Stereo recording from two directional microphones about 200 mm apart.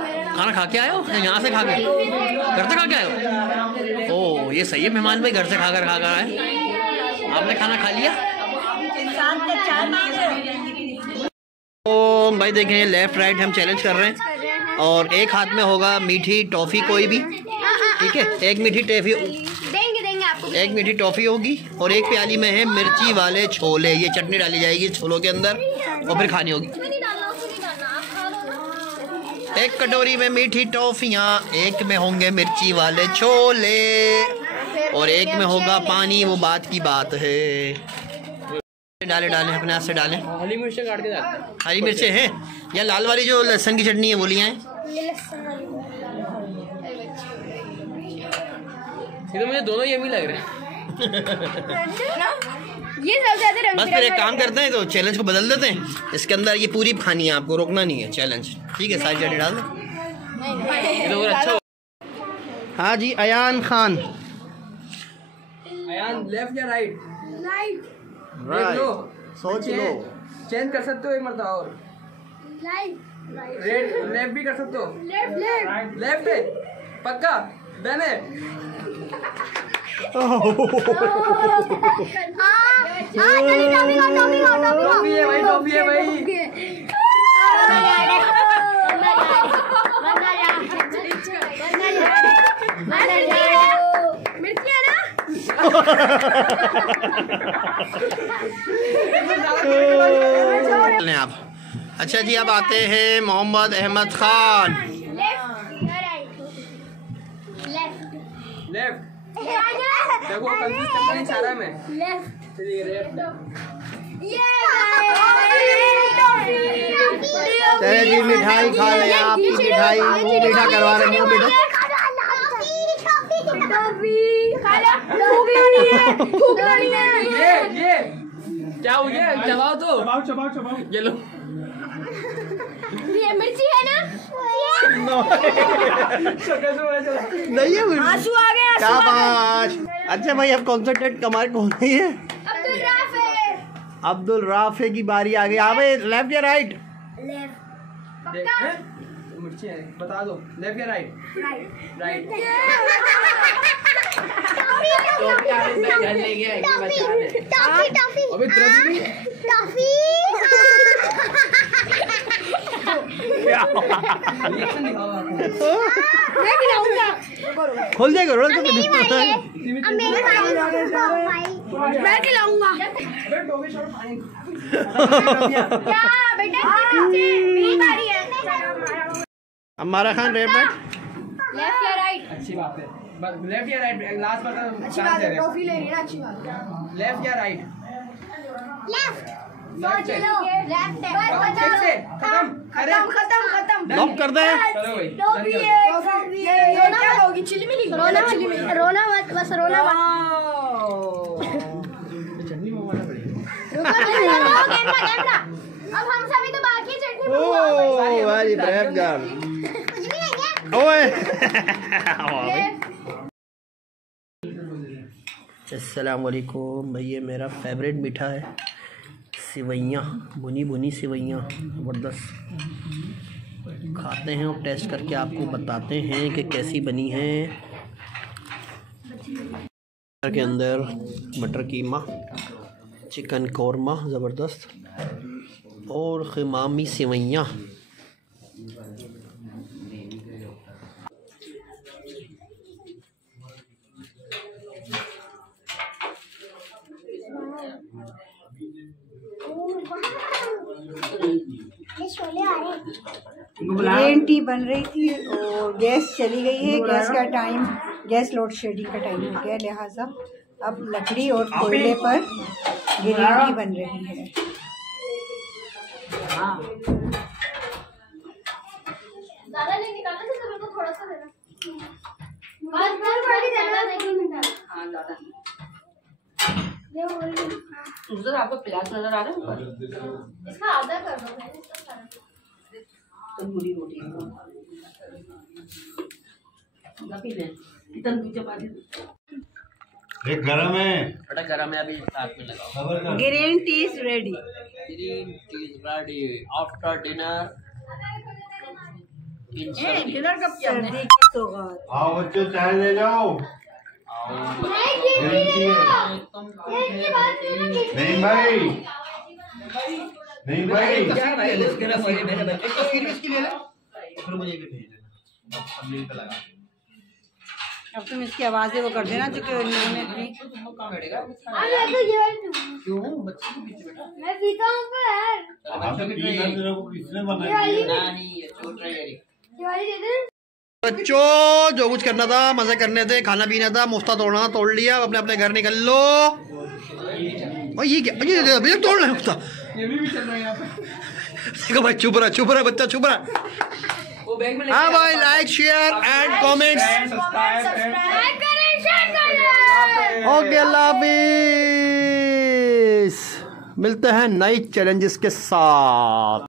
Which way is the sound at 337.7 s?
Centre (ahead or behind).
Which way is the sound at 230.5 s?
30° right (ahead or behind).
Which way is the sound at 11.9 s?
15° right (ahead or behind).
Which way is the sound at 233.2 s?
45° right (ahead or behind).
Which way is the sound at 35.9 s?
15° right (ahead or behind).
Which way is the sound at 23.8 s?
10° right (ahead or behind).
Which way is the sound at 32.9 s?
55° right (ahead or behind).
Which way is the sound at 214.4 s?
Centre (ahead or behind).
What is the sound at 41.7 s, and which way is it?
A man's voice, centre (ahead or behind).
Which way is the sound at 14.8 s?
40° right (ahead or behind).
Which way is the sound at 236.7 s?
40° right (ahead or behind).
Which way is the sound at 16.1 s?
10° right (ahead or behind).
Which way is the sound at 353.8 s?
25° right (ahead or behind).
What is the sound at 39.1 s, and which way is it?
Speech, 10° right (ahead or behind).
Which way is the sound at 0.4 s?
15° right (ahead or behind).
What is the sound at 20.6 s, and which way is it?
Speech, 5° right (ahead or behind).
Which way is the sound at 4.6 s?
15° right (ahead or behind).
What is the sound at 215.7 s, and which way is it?
Speech, 15° right (ahead or behind).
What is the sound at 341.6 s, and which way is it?
Speech, 10° right (ahead or behind).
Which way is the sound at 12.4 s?
10° right (ahead or behind).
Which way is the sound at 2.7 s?
15° right (ahead or behind).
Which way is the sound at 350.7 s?
20° right (ahead or behind).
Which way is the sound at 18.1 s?
10° left (ahead or behind).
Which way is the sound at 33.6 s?
10° right (ahead or behind).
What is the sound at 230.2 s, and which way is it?
Speech, 45° right (ahead or behind).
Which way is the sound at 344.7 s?
5° right (ahead or behind).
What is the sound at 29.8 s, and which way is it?
Speech, 15° right (ahead or behind).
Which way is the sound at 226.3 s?
20° right (ahead or behind).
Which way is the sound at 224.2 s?
10° right (ahead or behind).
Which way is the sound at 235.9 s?
10° right (ahead or behind).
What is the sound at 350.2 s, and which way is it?
Speech, 20° right (ahead or behind).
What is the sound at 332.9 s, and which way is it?
Speech, 10° right (ahead or behind).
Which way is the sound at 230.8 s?
15° right (ahead or behind).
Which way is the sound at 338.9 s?
10° right (ahead or behind).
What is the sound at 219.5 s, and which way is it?
Speech, 15° right (ahead or behind).